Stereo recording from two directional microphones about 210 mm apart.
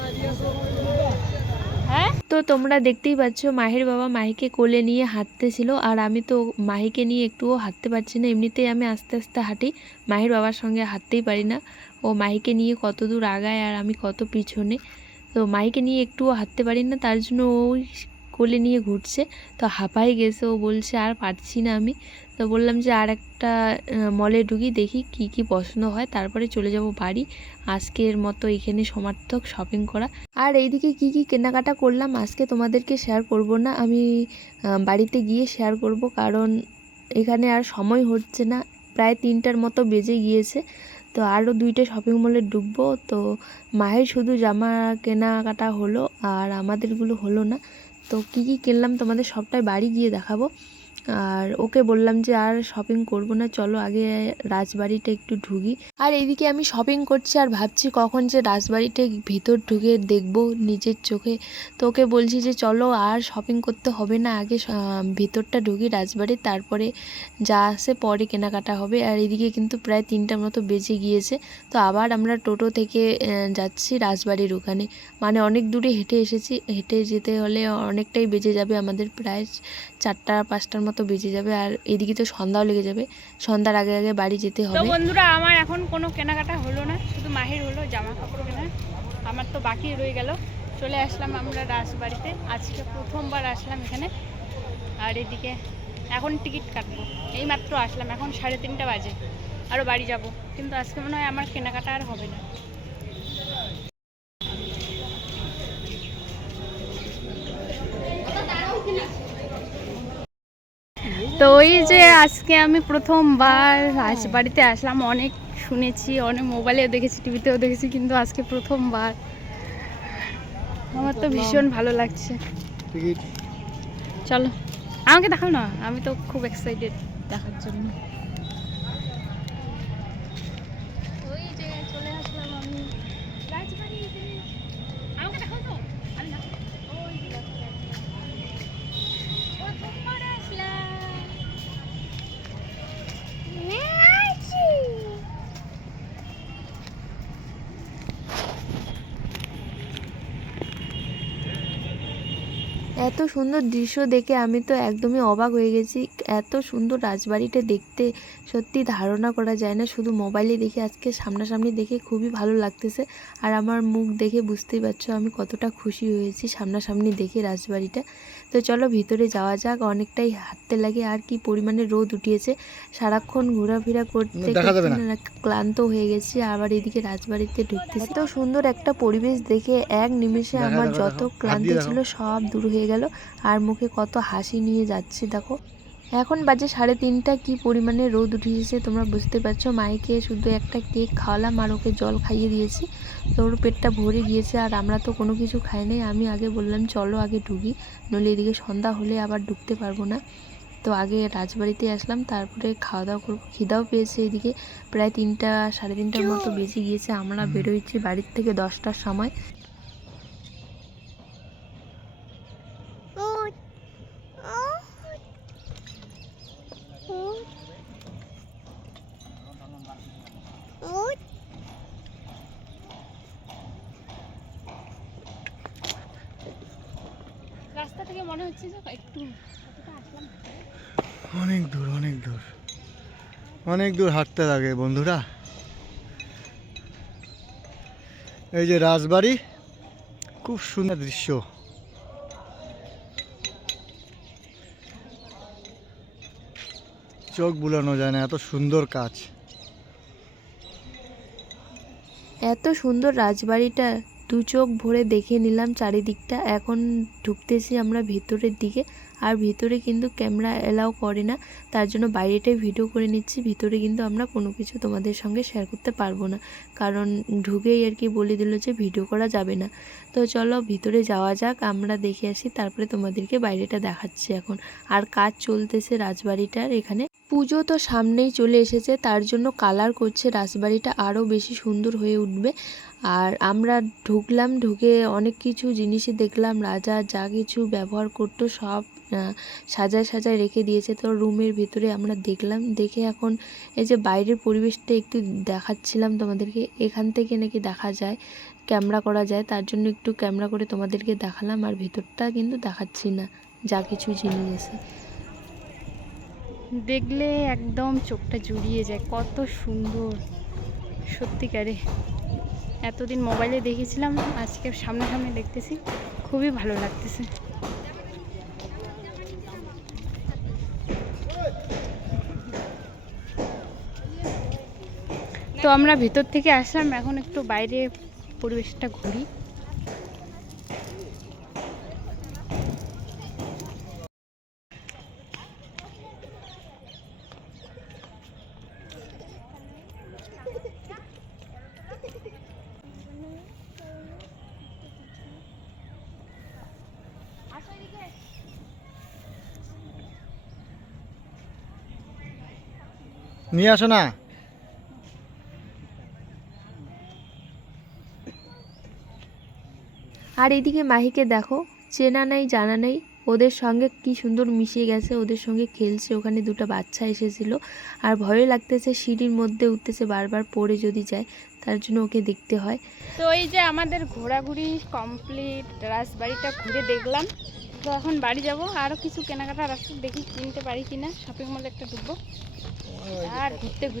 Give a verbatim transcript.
তো তোমরা দেখতেই পাচ্ছ মাহির বাবা মাহিকে কোলে নিয়ে হাঁটতেছিল, আর আমি তো মাহিকে নিয়ে একটুও হাঁটতে পারছি না। এমনিতেই আমি আস্তে আস্তে হাঁটি, মাহির বাবার সঙ্গে হাঁটতেই পারি না। ও মাহিকে নিয়ে কত দূর আগায় আর আমি কত পিছনে, তো মাহিকে নিয়ে একটুও হাঁটতে পারি না, তার জন্য ওই কোলে নিয়ে ঘুরছে। তো হাঁপাই গেছে, ও বলছে আর পারছি না আমি। তো বললাম যে আর একটা মলে ঢুকি, দেখি কি কি পছন্দ হয়, তারপরে চলে যাব বাড়ি। আজকের মতো এখানে সমার্থক শপিং করা। আর এইদিকে কি কি কেনাকাটা করলাম আজকে তোমাদেরকে শেয়ার করব না, আমি বাড়িতে গিয়ে শেয়ার করব, কারণ এখানে আর সময় হচ্ছে না, প্রায় তিনটার মতো বেজে গিয়েছে। তো আরও দুইটা শপিং মলে ঢুকবো। তো মায়ের শুধু জামা কেনাকাটা হলো আর আমাদেরগুলো হলো না। তো কী কী কিনলাম তোমাদের সবটাই বাড়ি গিয়ে দেখাবো। আর ওকে বললাম যে আর শপিং করব না, চলো আগে রাজবাড়িটা একটু ঢুকি। আর এইদিকে আমি শপিং করছি আর ভাবছি কখন যে রাজবাড়িটা ভিতর ঢুকে দেখব নিজের চোখে। তো ওকে বলছি যে চলো আর শপিং করতে হবে না, আগে ভিতরটা ঢুকি রাজবাড়ি, তারপরে যা আসে পরে কেনাকাটা হবে। আর এদিকে কিন্তু প্রায় তিনটার মতো বেজে গিয়েছে। তো আবার আমরা টোটো থেকে যাচ্ছি রাজবাড়ির ওখানে, মানে অনেক দূরে হেঁটে এসেছি, হেঁটে যেতে হলে অনেকটাই বেজে যাবে আমাদের, প্রায় চারটা পাঁচটার মতো বেজে যাবে। আর এদিকে তো সন্ধ্যাও লেগে যাবে, সন্ধ্যার আগে আগে বাড়ি যেতে হবে। তো বন্ধুরা আমার এখন কোনো কেনাকাটা হলো না, শুধু মাহির হলো জামা কাপড় কেনা, আমার তো বাকি রয়ে গেল। চলে আসলাম আমরা রাজবাড়িতে, আজকে প্রথমবার আসলাম এখানে। আর এদিকে এখন টিকিট কাটবো, এই মাত্র আসলাম, এখন সাড়ে তিনটা বাজে, আরও বাড়ি যাব, কিন্তু আজকে মনে হয় আমার কেনাকাটা আর হবে না। তো ওই যে আজকে আমি প্রথমবার রাজবাড়িতে আসলাম, অনেক শুনেছি, অনেক মোবাইলেও দেখেছি, টিভিতেও দেখেছি, কিন্তু আজকে প্রথমবার, আমার তো ভীষণ ভালো লাগছে। চলো আমাকে দেখাও না, আমি তো খুব এক্সাইটেড দেখার জন্য। ওই যে চলে আসলাম আমি রাজবাড়িতে, আমাকে দেখাও তো, আমি ওই প্রথমবার আসলাম। এত সুন্দর দৃশ্য দেখে আমি তো একদমই অবাক হয়ে গেছি। এত সুন্দর রাজবাড়িটা দেখতে সত্যি ধারণা করা যায় না, শুধু মোবাইলে দেখে, আজকে সামনাসামনি দেখে খুবই ভালো লাগতেছে। আর আমার মুখ দেখে বুঝতেই পারছো আমি কতটা খুশি হয়েছি সামনাসামনি দেখে রাজবাড়িটা। তো চলো ভিতরে যাওয়া যাক, অনেকটাই হাঁটতে লাগে, আর কি পরিমাণে রোদ উঠিয়েছে, সারাক্ষণ ঘোরাফেরা করতে ক্লান্ত হয়ে গেছি। আবার এদিকে রাজবাড়িতে ঢুকতেছি, তো সুন্দর একটা পরিবেশ দেখে এক নিমেষে আমার যত ক্লান্তি ছিল সব দূর হয়ে গেল, আর মুখে কত হাসি নিয়ে যাচ্ছে। দেখো এখন বাজে সাড়ে তিনটা, কি পরিমাণে রোদ উঠেছে তোমরা বুঝতে পারছো। মাইকে শুধু একটা কেক খাওয়ালাম আর ওকে জল খাইয়ে দিয়েছি, তো ওর পেটটা ভরে গিয়েছে। আর আমরা তো কোনো কিছু খাই নাই, আমি আগে বললাম চলো আগে ঢুকি, নইলে এদিকে সন্ধ্যা হলে আবার ঢুকতে পারবো না। তো আগে রাজবাড়িতে আসলাম, তারপরে খাওয়া দাওয়া করবো। খিদাও পেয়েছে, এদিকে প্রায় তিনটা সাড়ে তিনটার মতো বেজে গিয়েছে। আমরা বেরোচ্ছি বাড়ির থেকে দশটার সময়। রাস্তা থেকে মনে হচ্ছে যে একটু অনেক দূর অনেক দূর অনেক দূর হাঁটতে লাগে বন্ধুরা। এই যে রাজবাড়ি, খুব সুন্দর দৃশ্য। চোখ বুলানো যায় না, এত সুন্দর কাজ। এত সুন্দর রাজবাড়িটা দু চোখ ভরে দেখে নিলাম চারিদিকটা। এখন ঢুকতেছি আমরা ভেতরের দিকে, আর ভিতরে কিন্তু ক্যামেরা অ্যালাউ করে না, তার জন্য বাইরেটাই ভিডিও করে নিচ্ছি। ভিতরে কিন্তু আমরা কোনো কিছু তোমাদের সঙ্গে শেয়ার করতে পারবো না, কারণ ঢুকেই আর কি বলে দিল যে ভিডিও করা যাবে না। তো চলো ভিতরে যাওয়া যাক, আমরা দেখে আসি, তারপরে তোমাদেরকে বাইরেটা দেখাচ্ছি এখন। আর কাজ চলতেছে রাজবাড়িটার এখানে। পুজো তো সামনেই চলে এসেছে, তার জন্য কালার করছে, রাজবাড়িটা আরও বেশি সুন্দর হয়ে উঠবে। আর আমরা ঢুকলাম, ঢুকে অনেক কিছু জিনিসই দেখলাম, রাজা যা কিছু ব্যবহার করতো সব সাজায় সাজায় রেখে দিয়েছে। তো রুমের ভিতরে আমরা দেখলাম, দেখে এখন এই যে বাইরের পরিবেশটা একটু দেখাচ্ছিলাম তোমাদেরকে। এখান থেকে নাকি দেখা যায়, ক্যামেরা করা যায়, তার জন্য একটু ক্যামেরা করে তোমাদেরকে দেখালাম। আর ভিতরটা কিন্তু দেখাচ্ছি না, যা কিছু জিনিস আছে দেখলে একদম চোখটা জুড়িয়ে যায়, কত সুন্দর সত্যিকারে। এতদিন মোবাইলে দেখেছিলাম, আজকে সামনে সামনে দেখতেছি, খুবই ভালো লাগতেছে। তো আমরা ভিতর থেকে আসলাম, এখন একটু বাইরে পরিবেশটা ঘুরি। নিয়ে আসো না, আর এদিকে মাহিকে দেখো, চেনা নাই জানা নেই, ওদের সঙ্গে কি সুন্দর মিশিয়ে গেছে, ওদের সঙ্গে খেলছে। ওখানে দুটো বাচ্চা এসেছিল, আর ভয় লাগতেছে, সিঁড়ির মধ্যে উঠতেছে বারবার, পড়ে যদি যায়, তার জন্য ওকে দেখতে হয়। তো এই যে আমাদের ঘোরাঘুরি কমপ্লিট, রাজবাড়িটা ঘুরে দেখলাম। তো এখন বাড়ি যাব, আরও কিছু কেনাকাটা রাস্তা দেখি কিনতে পারি কিনা, শপিং মলে একটা ঢুকবো আর ঘুরতে ঘুরতে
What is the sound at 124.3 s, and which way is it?
Speech, 25° left (ahead or behind).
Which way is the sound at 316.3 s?
10° left (ahead or behind).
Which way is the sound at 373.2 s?
5° left (ahead or behind).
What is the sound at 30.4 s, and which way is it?
A woman's voice, 20° right (ahead or behind).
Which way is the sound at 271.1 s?
10° right (ahead or behind).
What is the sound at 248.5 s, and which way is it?
Speech, 5° left (ahead or behind).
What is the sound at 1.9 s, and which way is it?
Speech, centre (ahead or behind).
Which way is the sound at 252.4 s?
15° right (ahead or behind).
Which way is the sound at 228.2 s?
10° left (ahead or behind).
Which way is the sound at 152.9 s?
15° right (ahead or behind).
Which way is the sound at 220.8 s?
35° left (ahead or behind).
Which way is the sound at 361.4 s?
15° right (ahead or behind).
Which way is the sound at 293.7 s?
10° right (ahead or behind).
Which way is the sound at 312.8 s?
Centre (ahead or behind).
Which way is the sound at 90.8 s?
Centre (ahead or behind).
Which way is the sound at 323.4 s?
40° right (ahead or behind).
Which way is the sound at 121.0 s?
Centre (ahead or behind).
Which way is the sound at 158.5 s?
10° right (ahead or behind).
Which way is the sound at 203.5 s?
10° right (ahead or behind).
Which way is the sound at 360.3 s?
15° right (ahead or behind).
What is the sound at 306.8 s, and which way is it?
Speech, 5° left (ahead or behind).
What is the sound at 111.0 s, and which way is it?
Speech, 10° left (ahead or behind).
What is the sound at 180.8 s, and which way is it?
Speech, 15° right (ahead or behind).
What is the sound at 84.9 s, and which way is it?
A woman's voice, 5° left (ahead or behind).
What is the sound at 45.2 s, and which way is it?
Speech, 15° right (ahead or behind).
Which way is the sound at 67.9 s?
5° right (ahead or behind).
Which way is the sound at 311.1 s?
10° left (ahead or behind).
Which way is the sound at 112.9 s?
10° left (ahead or behind).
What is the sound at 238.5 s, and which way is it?
A man's voice, 5° left (ahead or behind).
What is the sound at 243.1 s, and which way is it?
Music, 35° left (ahead or behind).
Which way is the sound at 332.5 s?
30° right (ahead or behind).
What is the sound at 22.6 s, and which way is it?
A woman's voice, centre (ahead or behind).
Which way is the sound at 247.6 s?
Centre (ahead or behind).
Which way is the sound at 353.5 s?
10° left (ahead or behind).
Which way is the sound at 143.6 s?
35° left (ahead or behind).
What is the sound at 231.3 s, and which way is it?
Speech, 10° left (ahead or behind).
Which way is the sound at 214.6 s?
25° left (ahead or behind).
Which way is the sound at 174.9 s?
10° right (ahead or behind).